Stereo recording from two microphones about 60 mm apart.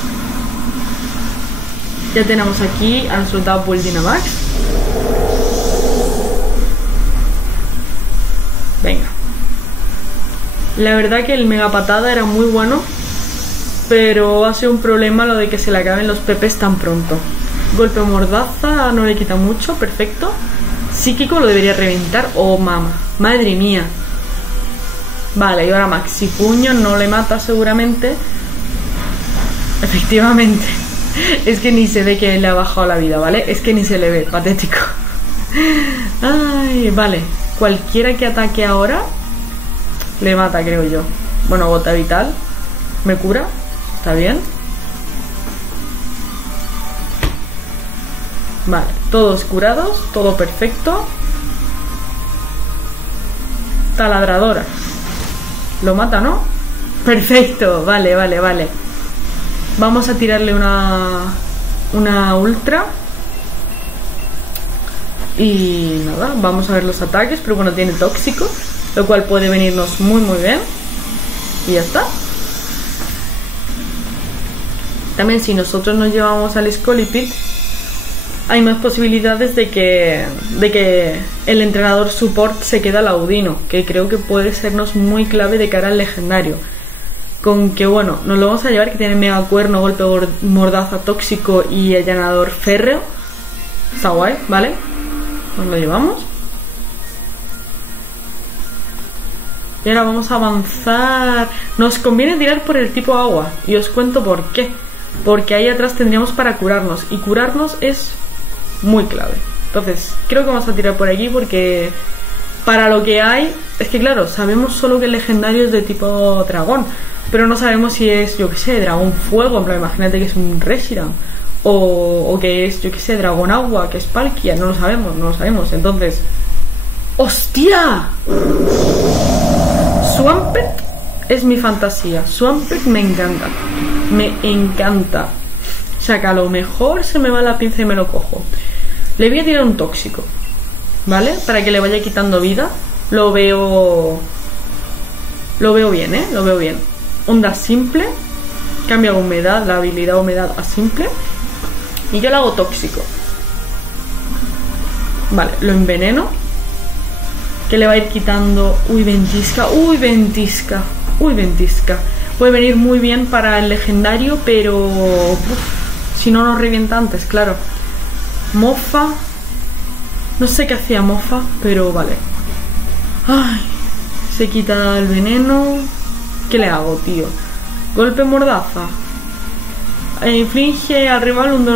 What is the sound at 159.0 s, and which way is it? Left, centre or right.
A woman's voice, left.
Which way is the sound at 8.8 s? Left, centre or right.
Left.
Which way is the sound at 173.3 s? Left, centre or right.
Left.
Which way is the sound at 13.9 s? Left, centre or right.
Left.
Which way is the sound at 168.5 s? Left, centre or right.
Left.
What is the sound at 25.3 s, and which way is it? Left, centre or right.
Speech, left.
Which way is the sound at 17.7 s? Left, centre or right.
Centre.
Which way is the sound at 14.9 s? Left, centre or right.
Left.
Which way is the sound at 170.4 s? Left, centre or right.
Left.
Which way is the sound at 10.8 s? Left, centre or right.
Left.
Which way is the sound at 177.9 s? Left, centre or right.
Left.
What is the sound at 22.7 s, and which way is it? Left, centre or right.
Speech, left.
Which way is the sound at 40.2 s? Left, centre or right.
Left.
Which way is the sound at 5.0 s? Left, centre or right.
Centre.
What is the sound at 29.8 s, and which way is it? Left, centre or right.
Speech, left.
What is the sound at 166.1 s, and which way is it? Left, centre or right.
A woman's voice, left.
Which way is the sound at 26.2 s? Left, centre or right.
Centre.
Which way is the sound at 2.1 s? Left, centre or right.
Left.